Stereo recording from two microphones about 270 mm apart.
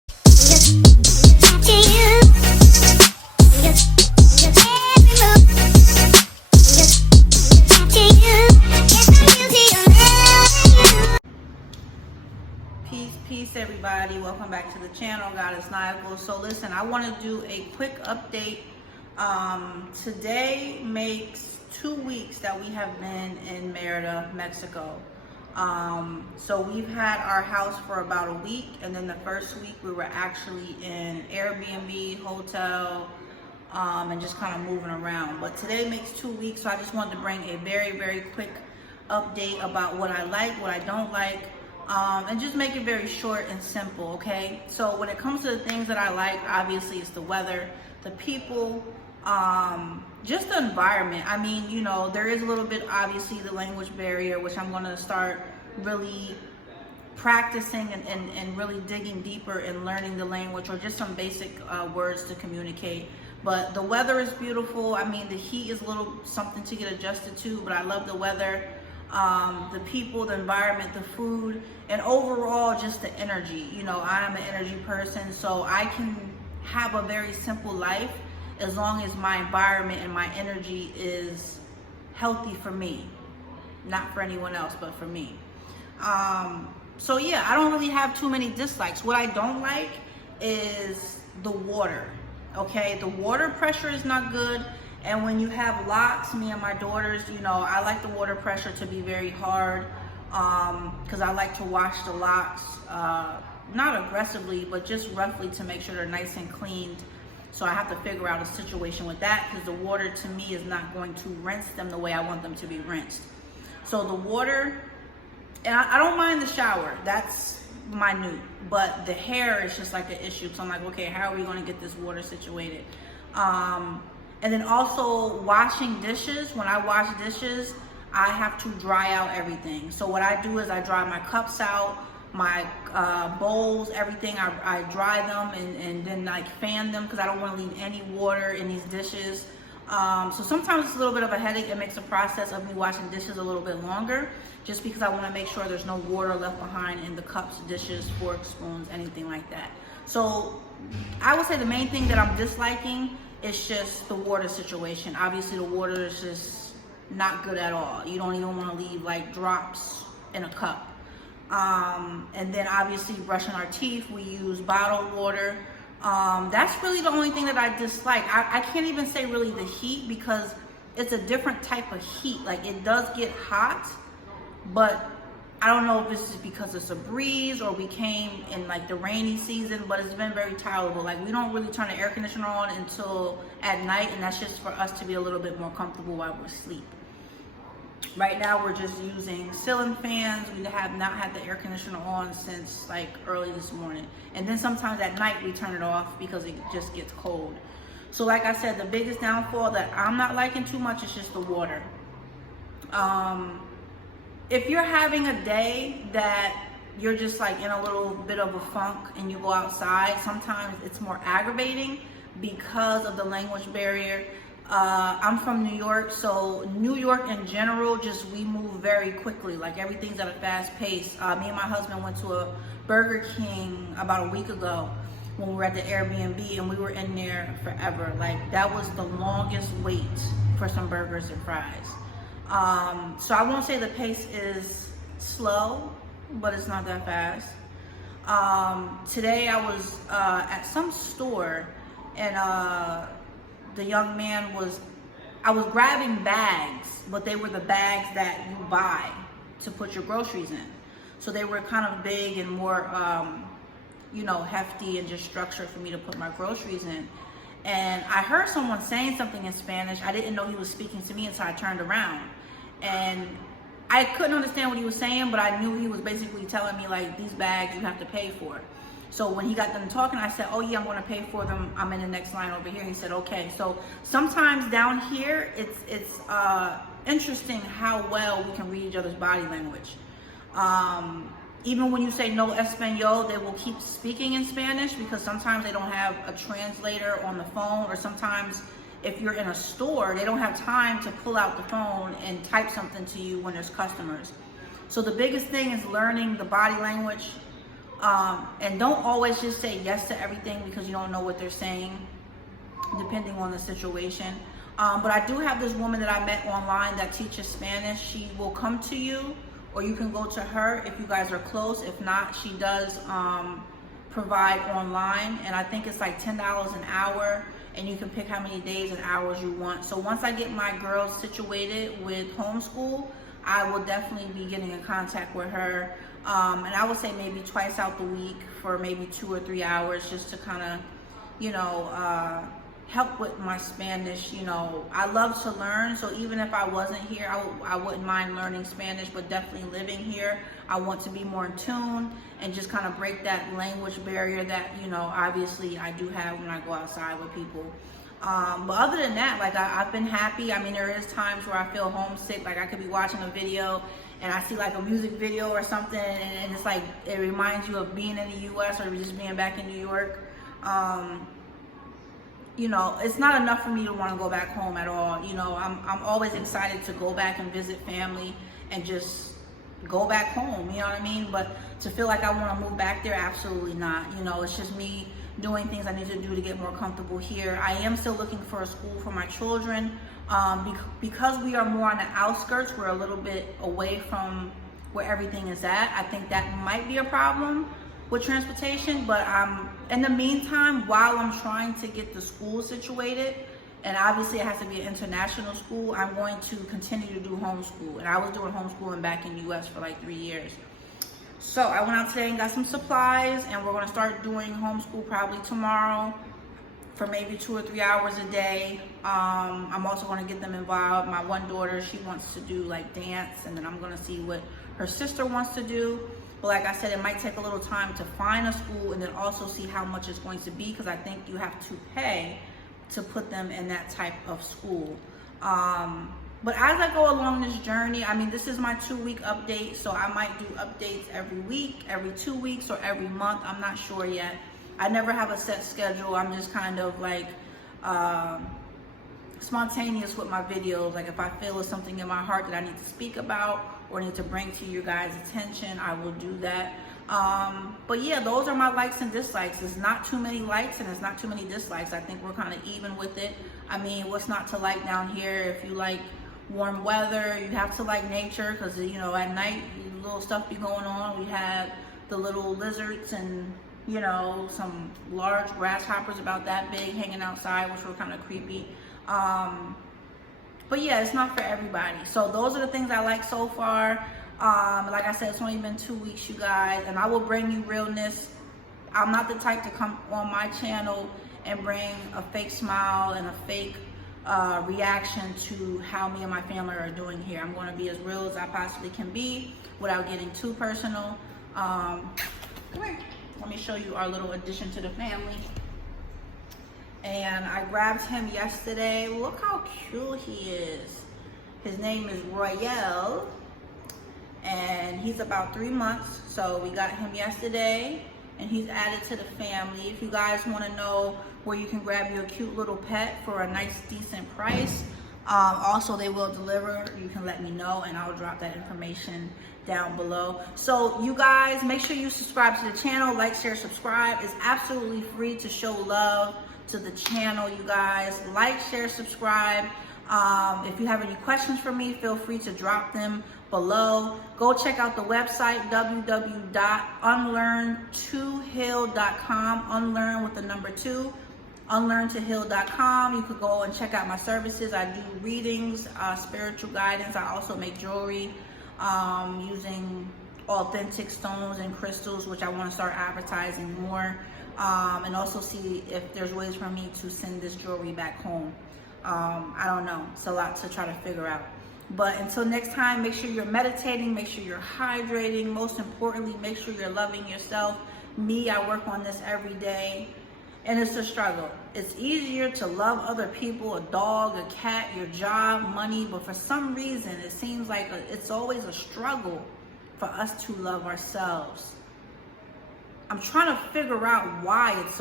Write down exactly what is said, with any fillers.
Peace everybody, welcome back to the channel, Goddess Nyakul. So listen, I want to do a quick update. Um, today makes two weeks that we have been in Mérida, Mexico. Um, so we've had our house for about a week, and then the first week we were actually in an Airbnb hotel um, and just kind of moving around. But today makes two weeks, so I just wanted to bring a very, very quick update about what I like, what I don't like. Um, and just make it very short and simple, okay? So when it comes to the things that I like, obviously it's the weather, the people, um, just the environment. I mean, you know, there is a little bit, obviously, the language barrier, which I'm going to start really practicing and, and, and really digging deeper and learning the language, or just some basic uh, words to communicate. But the weather is beautiful. I mean, the heat is a little something to get adjusted to, but I love the weather. Um, the people, the environment, the food, and overall just the energy. You know, I'm an energy person, so I can have a very simple life as long as my environment and my energy is healthy for me. Not for anyone else, but for me. Um, so yeah, I don't really have too many dislikes. What I don't like is the water, okay? The water pressure is not good. And when you have locks, me and my daughters, you know, I like the water pressure to be very hard um, because I like to wash the locks, uh, not aggressively, but just roughly to make sure they're nice and cleaned. So I have to figure out a situation with that, because the water to me is not going to rinse them the way I want them to be rinsed. So the water, and I, I don't mind the shower, that's minute, but the hair is just like an issue. So I'm like, okay, how are we going to get this water situated? Um, And then also washing dishes. When I wash dishes, I have to dry out everything. So what I do is I dry my cups out, my uh, bowls, everything. I, I dry them and, and then like fan them, because I don't want to leave any water in these dishes. Um, so sometimes it's a little bit of a headache. It makes the process of me washing dishes a little bit longer, just because I want to make sure there's no water left behind in the cups, dishes, forks, spoons, anything like that. So I would say the main thing that I'm disliking, it's just the water situation. Obviously, the water is just not good at all. You don't even want to leave like drops in a cup. Um, and then obviously brushing our teeth, we use bottled water. Um, that's really the only thing that I dislike. I, I can't even say really the heat, because it's a different type of heat. Like, it does get hot, but I don't know if this is because it's a breeze or we came in like the rainy season, but it's been very tolerable. Like, we don't really turn the air conditioner on until at night, and that's just for us to be a little bit more comfortable while we're asleep. Right now we're just using ceiling fans. We have not had the air conditioner on since like early this morning. And then sometimes at night we turn it off because it just gets cold. So like I said, the biggest downfall that I'm not liking too much is just the water. Um, If you're having a day that you're just like in a little bit of a funk and you go outside, sometimes it's more aggravating because of the language barrier. Uh, I'm from New York, so New York in general, just we move very quickly. Like, everything's at a fast pace. Uh, me and my husband went to a Burger King about a week ago when we were at the Airbnb, and we were in there forever. Like, that was the longest wait for some burgers and fries. Um, so I won't say the pace is slow, but it's not that fast. Um, today I was uh, at some store, and uh, the young man was, I was grabbing bags, but they were the bags that you buy to put your groceries in. So they were kind of big and more, um, you know, hefty and just structured for me to put my groceries in. And I heard someone saying something in Spanish. I didn't know he was speaking to me until I turned around. And I couldn't understand what he was saying, but I knew he was basically telling me, like, these bags you have to pay for. So when he got done talking, I said, oh yeah, I'm gonna pay for them. I'm in the next line over here. He said, okay. So sometimes down here, it's it's uh, interesting how well we can read each other's body language. Um, even when you say no Espanol, they will keep speaking in Spanish, because sometimes they don't have a translator on the phone, or sometimes if you're in a store, they don't have time to pull out the phone and type something to you when there's customers. So the biggest thing is learning the body language. Um, and don't always just say yes to everything because you don't know what they're saying, depending on the situation. Um, but I do have this woman that I met online that teaches Spanish. She will come to you, or you can go to her if you guys are close. If not, she does um, provide online, and I think it's like ten dollars an hour, and you can pick how many days and hours you want. So once I get my girls situated with homeschool, I will definitely be getting in contact with her. Um, and I would say maybe twice out the week for maybe two or three hours just to kind of, you know, uh, help with my Spanish. You know, I love to learn, so even if I wasn't here, I, w I wouldn't mind learning Spanish, but definitely living here, I want to be more in tune and just kind of break that language barrier that, you know, obviously I do have when I go outside with people. Um, but other than that, like I, I've been happy. I mean, there is times where I feel homesick, like I could be watching a video and I see like a music video or something, and, and it's like, it reminds you of being in the U S or just being back in New York. Um, you know, it's not enough for me to want to go back home at all. You know, I'm, I'm always excited to go back and visit family and just go back home, you know what I mean? But to feel like I want to move back there, absolutely not. You know, it's just me doing things I need to do to get more comfortable here. I am still looking for a school for my children. Um, bec because we are more on the outskirts, we're a little bit away from where everything is at. I think that might be a problem with transportation, but um, in the meantime, while I'm trying to get the school situated, and obviously it has to be an international school, I'm going to continue to do homeschool. And I was doing homeschooling back in the U S for like three years. So I went out today and got some supplies, and we're gonna start doing homeschool probably tomorrow for maybe two or three hours a day. Um, I'm also gonna get them involved. My one daughter, she wants to do like dance, and then I'm gonna see what her sister wants to do. But like I said, it might take a little time to find a school and then also see how much it's going to be, because I think you have to pay to put them in that type of school. Um, but as I go along this journey, I mean, this is my two week update, so I might do updates every week, every two weeks, or every month. I'm not sure yet. I never have a set schedule. I'm just kind of like um, spontaneous with my videos. Like if I feel there's something in my heart that I need to speak about or need to bring to you guys' attention, I will do that. Um, but yeah, those are my likes and dislikes. There's not too many likes and there's not too many dislikes. I think we're kind of even with it. I mean, what's not to like down here? If you like warm weather, you have to like nature, because, you know, at night, little stuff be going on. We have the little lizards and, you know, some large grasshoppers about that big hanging outside, which were kind of creepy. Um, but yeah, it's not for everybody. So those are the things I like so far. Um, like I said, it's only been two weeks, you guys, and I will bring you realness. I'm not the type to come on my channel and bring a fake smile and a fake uh, reaction to how me and my family are doing here. I'm going to be as real as I possibly can be without getting too personal. Um, come here. Let me show you our little addition to the family. And I grabbed him yesterday. Look how cute he is. His name is Royale, and he's about three months. So we got him yesterday, and he's added to the family. If you guys want to know where you can grab your cute little pet for a nice, decent price, um, also they will deliver. You can let me know, and I'll drop that information down below. So you guys, make sure you subscribe to the channel, like, share, subscribe. It's absolutely free to show love to the channel, you guys. Like, share, subscribe. Um, if you have any questions for me, feel free to drop them below. Go check out the website, w w w dot unlearn to heal dot com. Unlearn with the number two, unlearn to heal dot com. You could go and check out my services. I do readings, uh, spiritual guidance. I also make jewelry um, using authentic stones and crystals, which I want to start advertising more. Um, and also see if there's ways for me to send this jewelry back home. Um, I don't know. It's a lot to try to figure out. But until next time, make sure you're meditating, make sure you're hydrating. Most importantly, make sure you're loving yourself. Me, I work on this every day, and it's a struggle. It's easier to love other people, a dog, a cat, your job, money, but for some reason, it seems like a, it's always a struggle for us to love ourselves. I'm trying to figure out why it's so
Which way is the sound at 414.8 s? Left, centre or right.
Centre.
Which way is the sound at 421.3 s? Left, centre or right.
Centre.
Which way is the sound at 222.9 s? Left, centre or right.
Centre.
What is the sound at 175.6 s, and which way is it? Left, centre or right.
A woman's voice, centre.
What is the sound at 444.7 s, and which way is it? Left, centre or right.
A woman's voice, centre.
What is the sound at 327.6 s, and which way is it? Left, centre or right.
A woman's voice, centre.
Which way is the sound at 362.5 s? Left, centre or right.
Centre.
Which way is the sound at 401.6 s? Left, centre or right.
Centre.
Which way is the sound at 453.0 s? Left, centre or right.
Centre.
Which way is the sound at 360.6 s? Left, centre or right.
Centre.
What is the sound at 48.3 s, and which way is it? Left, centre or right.
A woman's voice, centre.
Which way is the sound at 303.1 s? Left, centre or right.
Centre.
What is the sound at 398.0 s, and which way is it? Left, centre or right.
A woman's voice, centre.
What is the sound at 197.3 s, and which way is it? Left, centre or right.
Speech, centre.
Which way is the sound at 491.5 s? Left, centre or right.
Centre.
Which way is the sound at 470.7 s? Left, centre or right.
Centre.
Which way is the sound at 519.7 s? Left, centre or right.
Centre.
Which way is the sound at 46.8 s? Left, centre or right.
Centre.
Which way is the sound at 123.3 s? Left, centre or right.
Centre.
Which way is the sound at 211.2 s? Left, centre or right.
Centre.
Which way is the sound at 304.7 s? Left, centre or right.
Centre.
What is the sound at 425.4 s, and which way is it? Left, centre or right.
A woman's voice, centre.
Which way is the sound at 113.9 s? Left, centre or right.
Centre.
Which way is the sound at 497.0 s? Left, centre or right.
Centre.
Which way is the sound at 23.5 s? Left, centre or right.
Centre.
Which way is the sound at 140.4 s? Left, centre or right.
Centre.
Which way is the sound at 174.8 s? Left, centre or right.
Centre.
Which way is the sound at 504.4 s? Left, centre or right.
Centre.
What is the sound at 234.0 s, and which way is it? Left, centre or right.
A woman's voice, centre.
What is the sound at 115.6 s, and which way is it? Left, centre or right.
A woman's voice, centre.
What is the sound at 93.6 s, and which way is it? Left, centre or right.
A woman's voice, centre.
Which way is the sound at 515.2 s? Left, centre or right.
Centre.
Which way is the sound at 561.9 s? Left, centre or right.
Centre.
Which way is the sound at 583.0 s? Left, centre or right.
Centre.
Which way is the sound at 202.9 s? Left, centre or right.
Centre.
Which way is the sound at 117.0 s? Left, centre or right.
Centre.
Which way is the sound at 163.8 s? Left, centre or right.
Centre.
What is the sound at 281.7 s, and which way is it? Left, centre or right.
A man's voice, centre.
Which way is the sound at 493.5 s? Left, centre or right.
Centre.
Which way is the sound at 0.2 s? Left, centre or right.
Centre.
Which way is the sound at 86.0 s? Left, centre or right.
Centre.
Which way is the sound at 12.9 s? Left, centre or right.
Centre.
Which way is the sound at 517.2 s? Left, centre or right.
Centre.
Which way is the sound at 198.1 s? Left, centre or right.
Centre.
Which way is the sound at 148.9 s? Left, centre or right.
Centre.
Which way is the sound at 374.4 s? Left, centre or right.
Centre.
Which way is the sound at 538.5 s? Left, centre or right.
Centre.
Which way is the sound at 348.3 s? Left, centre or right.
Centre.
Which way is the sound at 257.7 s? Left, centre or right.
Centre.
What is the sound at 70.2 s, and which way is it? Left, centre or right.
A woman's voice, centre.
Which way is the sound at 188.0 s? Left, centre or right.
Centre.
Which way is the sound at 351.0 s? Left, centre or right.
Centre.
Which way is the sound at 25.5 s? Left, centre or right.
Centre.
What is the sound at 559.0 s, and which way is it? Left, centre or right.
A woman's voice, centre.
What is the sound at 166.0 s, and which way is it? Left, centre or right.
A woman's voice, centre.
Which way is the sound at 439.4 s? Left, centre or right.
Centre.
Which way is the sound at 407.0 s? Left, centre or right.
Centre.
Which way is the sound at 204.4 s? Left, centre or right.
Centre.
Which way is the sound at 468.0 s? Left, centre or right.
Centre.